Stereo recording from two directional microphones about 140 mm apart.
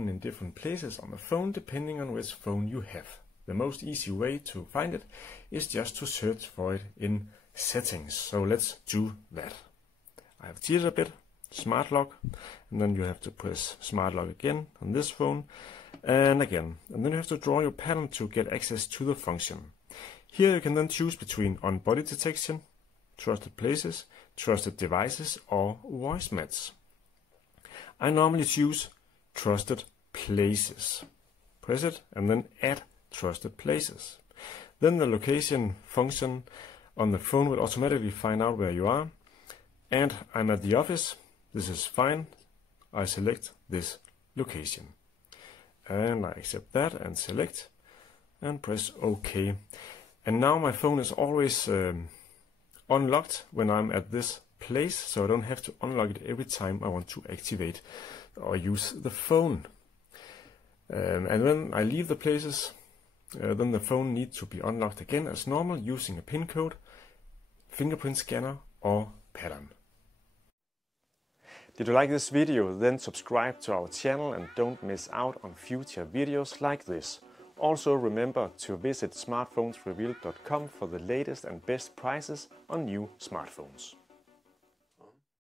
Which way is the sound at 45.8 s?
30° left (ahead or behind).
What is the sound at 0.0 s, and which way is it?
Speech, 15° left (ahead or behind).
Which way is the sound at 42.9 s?
35° left (ahead or behind).